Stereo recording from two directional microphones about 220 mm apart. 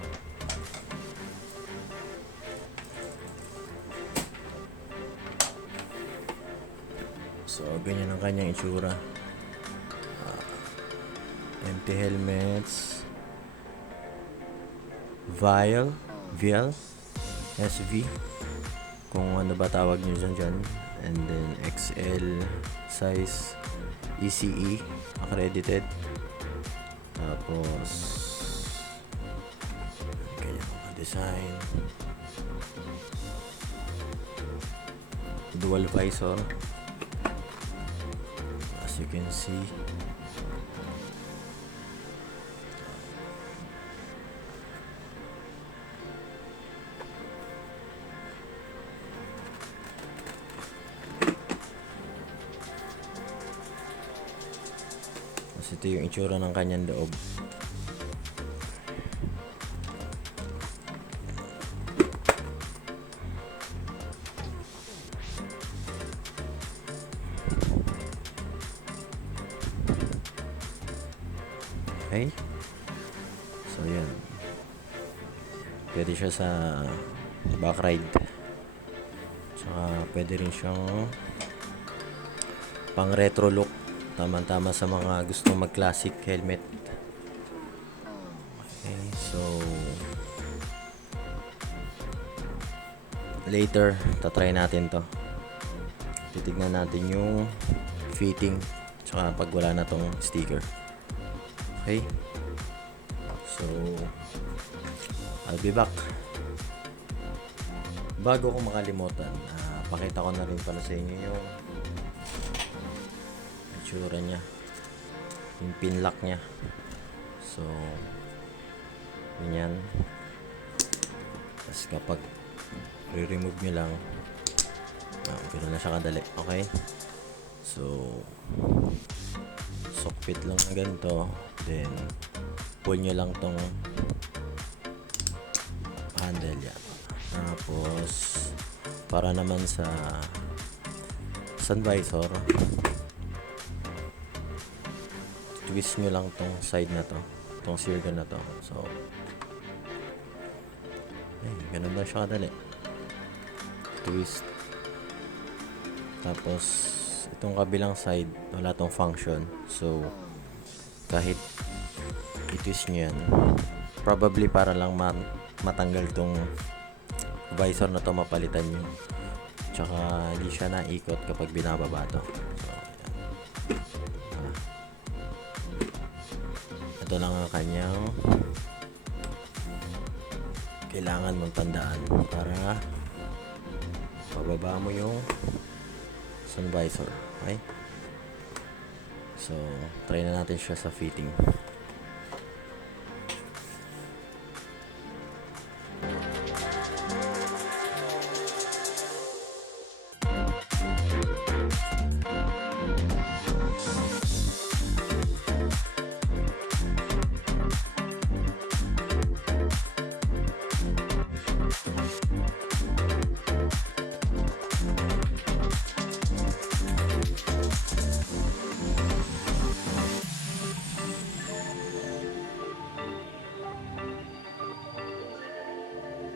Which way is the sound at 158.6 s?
45° right (ahead or behind).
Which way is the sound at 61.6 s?
Centre (ahead or behind).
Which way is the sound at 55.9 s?
45° right (ahead or behind).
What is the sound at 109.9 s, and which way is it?
Speech, 40° right (ahead or behind).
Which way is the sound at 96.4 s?
50° right (ahead or behind).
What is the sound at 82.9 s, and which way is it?
Speech, 50° right (ahead or behind).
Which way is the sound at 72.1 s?
45° right (ahead or behind).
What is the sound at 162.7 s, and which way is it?
Speech, 45° right (ahead or behind).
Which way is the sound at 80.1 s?
45° right (ahead or behind).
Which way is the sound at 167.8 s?
45° right (ahead or behind).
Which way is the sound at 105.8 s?
50° right (ahead or behind).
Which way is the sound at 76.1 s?
45° right (ahead or behind).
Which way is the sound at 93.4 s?
50° right (ahead or behind).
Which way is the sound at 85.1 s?
50° right (ahead or behind).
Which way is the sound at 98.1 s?
45° right (ahead or behind).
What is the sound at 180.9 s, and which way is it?
Speech, 40° right (ahead or behind).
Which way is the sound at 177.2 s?
45° right (ahead or behind).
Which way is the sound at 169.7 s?
45° right (ahead or behind).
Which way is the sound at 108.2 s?
50° right (ahead or behind).